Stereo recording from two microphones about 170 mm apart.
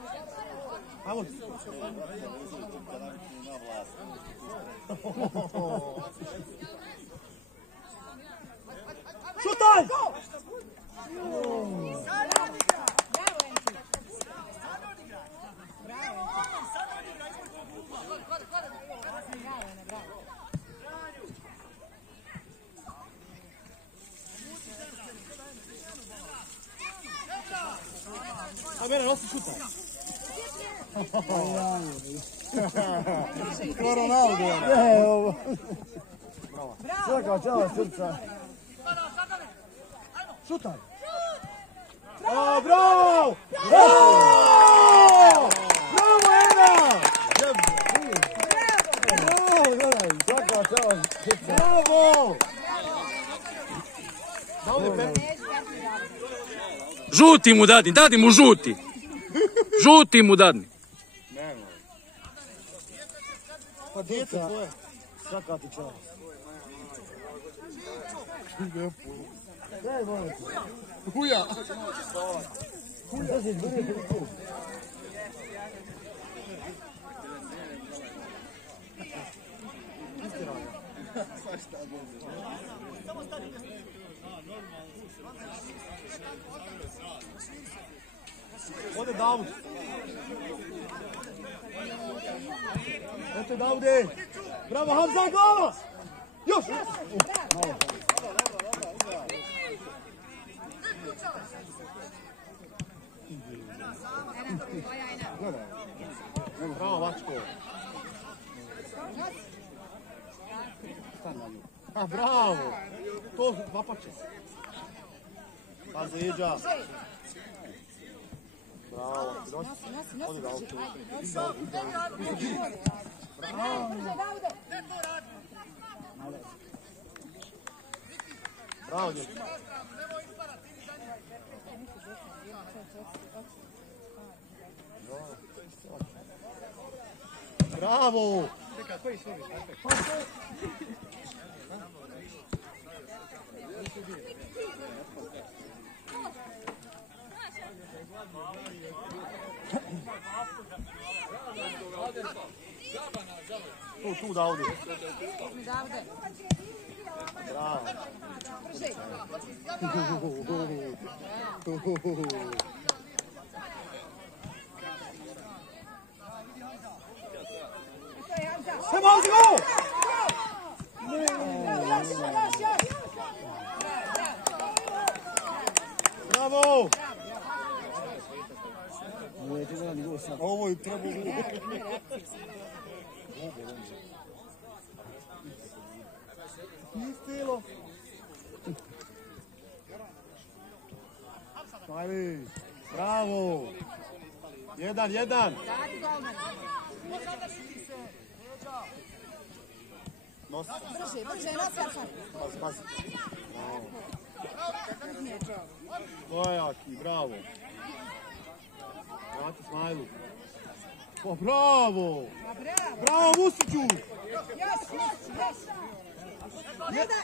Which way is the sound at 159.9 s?
70° left (ahead or behind).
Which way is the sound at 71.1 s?
90° left.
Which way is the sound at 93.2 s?
70° left (ahead or behind).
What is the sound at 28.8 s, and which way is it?
Speech, 75° left (ahead or behind).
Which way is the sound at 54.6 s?
70° left (ahead or behind).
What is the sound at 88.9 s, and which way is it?
Speech, 45° left (ahead or behind).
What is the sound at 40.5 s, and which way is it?
Speech, 35° left (ahead or behind).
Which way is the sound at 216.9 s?
75° left (ahead or behind).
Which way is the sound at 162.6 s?
70° left (ahead or behind).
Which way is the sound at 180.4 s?
60° left (ahead or behind).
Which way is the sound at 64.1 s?
55° left (ahead or behind).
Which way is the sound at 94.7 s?
55° left (ahead or behind).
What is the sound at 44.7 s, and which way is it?
Crowd, 50° left (ahead or behind).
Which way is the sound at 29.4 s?
45° left (ahead or behind).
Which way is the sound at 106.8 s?
75° left (ahead or behind).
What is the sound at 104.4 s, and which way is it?
Chatter, 70° left (ahead or behind).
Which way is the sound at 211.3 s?
65° left (ahead or behind).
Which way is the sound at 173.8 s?
55° left (ahead or behind).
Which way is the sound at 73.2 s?
60° left (ahead or behind).